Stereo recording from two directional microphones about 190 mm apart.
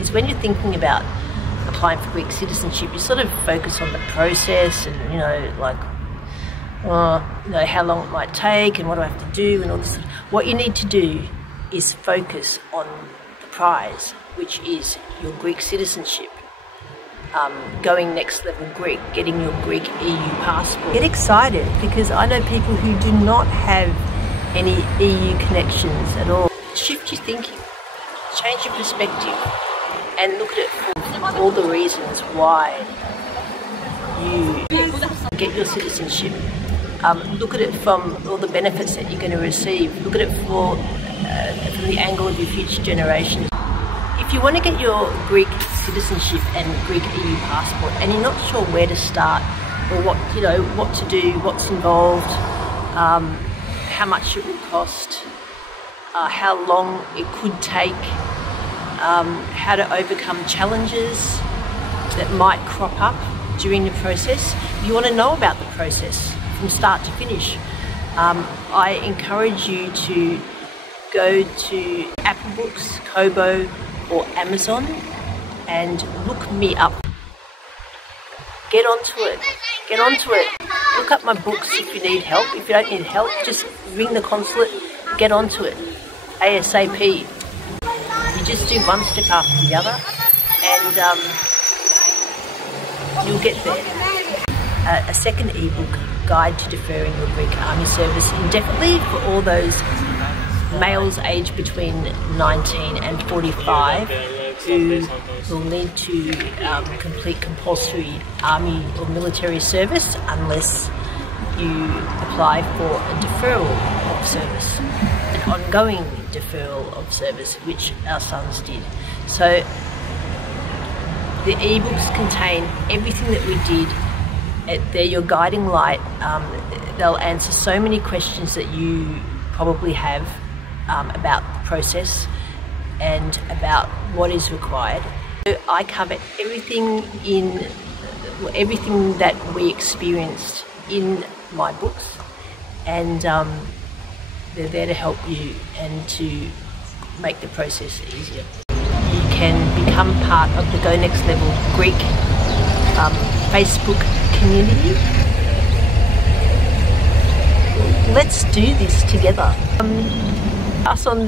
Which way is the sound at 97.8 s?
10° right (ahead or behind).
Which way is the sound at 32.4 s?
10° right (ahead or behind).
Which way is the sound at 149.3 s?
5° right (ahead or behind).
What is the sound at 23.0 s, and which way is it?
Speech, 15° right (ahead or behind).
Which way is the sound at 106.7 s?
10° right (ahead or behind).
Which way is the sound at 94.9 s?
10° right (ahead or behind).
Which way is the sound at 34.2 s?
20° left (ahead or behind).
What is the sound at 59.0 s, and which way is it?
Speech, 5° right (ahead or behind).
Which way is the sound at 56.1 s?
5° right (ahead or behind).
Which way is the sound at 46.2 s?
5° right (ahead or behind).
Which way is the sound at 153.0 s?
5° right (ahead or behind).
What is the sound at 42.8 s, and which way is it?
Speech, 5° right (ahead or behind).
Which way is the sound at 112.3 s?
10° right (ahead or behind).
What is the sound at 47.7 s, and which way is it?
Speech, 10° right (ahead or behind).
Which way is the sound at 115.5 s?
10° right (ahead or behind).